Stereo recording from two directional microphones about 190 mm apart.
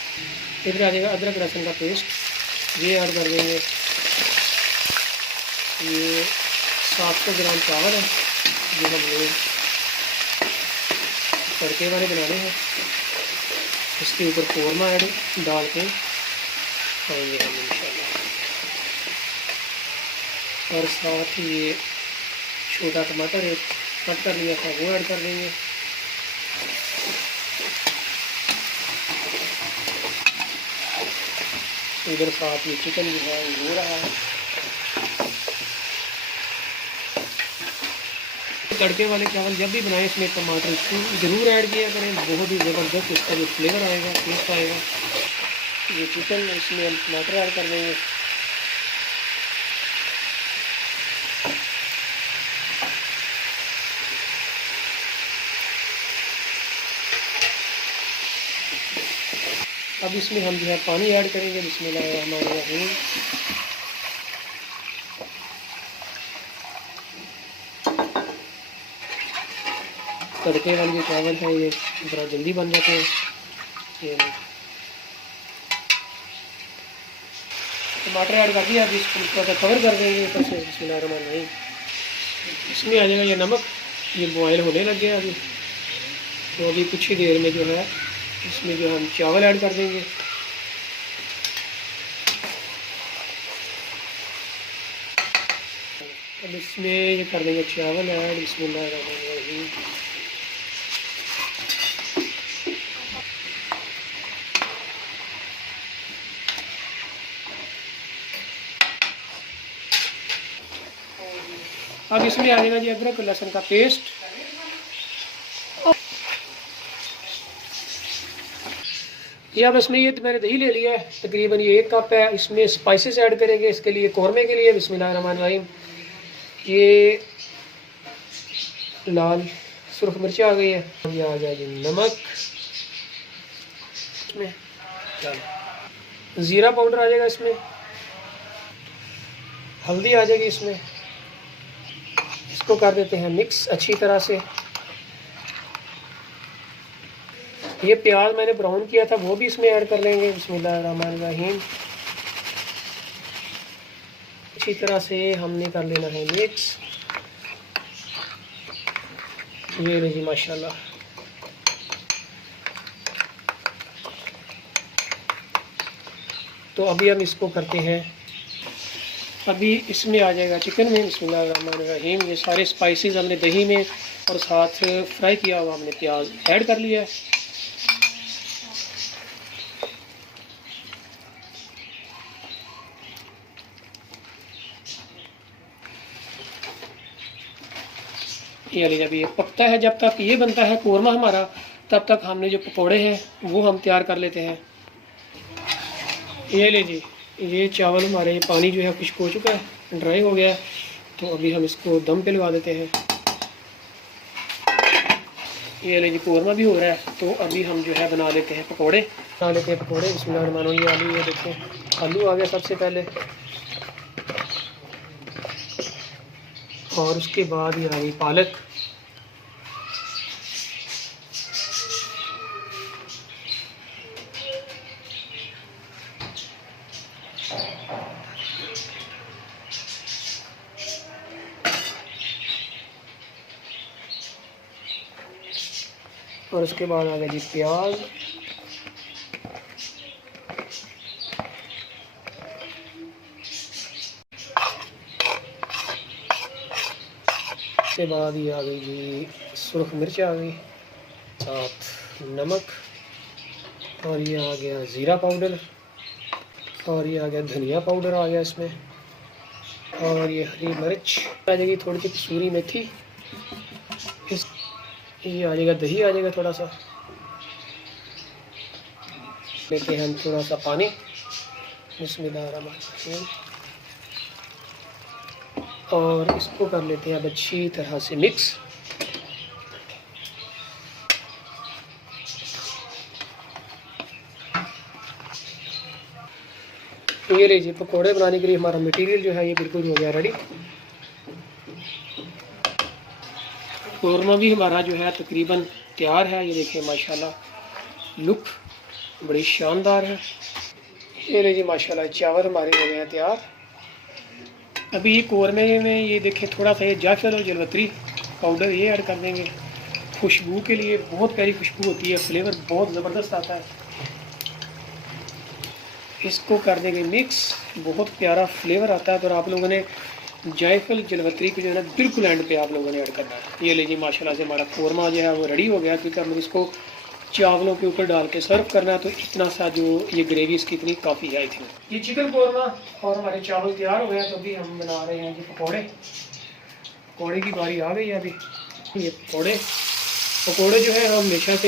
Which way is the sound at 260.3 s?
20° left (ahead or behind).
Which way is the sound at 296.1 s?
35° left (ahead or behind).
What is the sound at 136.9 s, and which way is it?
Speech, 15° left (ahead or behind).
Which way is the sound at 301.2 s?
20° left (ahead or behind).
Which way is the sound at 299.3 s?
35° left (ahead or behind).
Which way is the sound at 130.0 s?
15° left (ahead or behind).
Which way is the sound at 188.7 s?
35° left (ahead or behind).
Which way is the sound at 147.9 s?
15° left (ahead or behind).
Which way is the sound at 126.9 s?
5° left (ahead or behind).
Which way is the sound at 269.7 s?
20° left (ahead or behind).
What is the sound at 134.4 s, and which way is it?
Speech, 15° left (ahead or behind).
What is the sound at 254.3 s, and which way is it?
Speech, 20° left (ahead or behind).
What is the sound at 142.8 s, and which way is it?
Speech, 15° left (ahead or behind).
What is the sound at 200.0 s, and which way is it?
Speech, 40° left (ahead or behind).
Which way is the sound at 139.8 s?
15° left (ahead or behind).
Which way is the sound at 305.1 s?
30° left (ahead or behind).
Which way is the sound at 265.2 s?
25° left (ahead or behind).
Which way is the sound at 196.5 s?
40° left (ahead or behind).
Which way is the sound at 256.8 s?
20° left (ahead or behind).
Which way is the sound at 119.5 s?
20° left (ahead or behind).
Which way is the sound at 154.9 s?
10° left (ahead or behind).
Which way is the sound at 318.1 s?
30° left (ahead or behind).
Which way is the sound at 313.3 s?
25° left (ahead or behind).